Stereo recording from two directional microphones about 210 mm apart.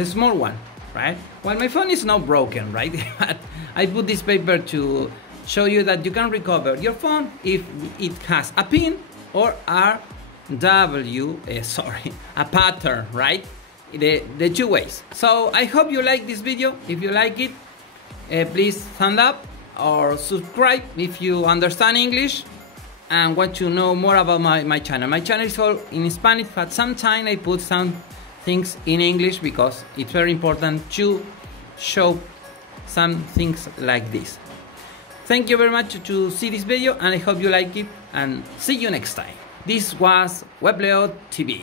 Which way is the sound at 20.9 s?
55° left (ahead or behind).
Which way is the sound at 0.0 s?
55° left (ahead or behind).